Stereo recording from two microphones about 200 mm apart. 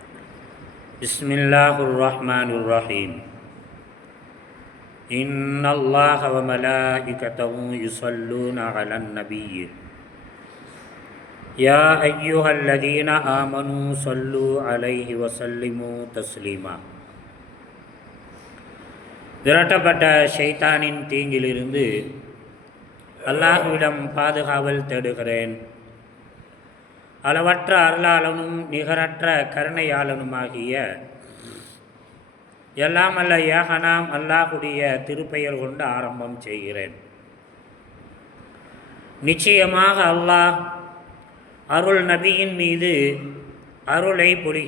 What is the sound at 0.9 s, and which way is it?
Mantra, 10° right (ahead or behind).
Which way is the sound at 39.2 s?
10° right (ahead or behind).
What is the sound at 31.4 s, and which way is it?
Dog, 10° right (ahead or behind).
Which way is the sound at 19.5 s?
10° right (ahead or behind).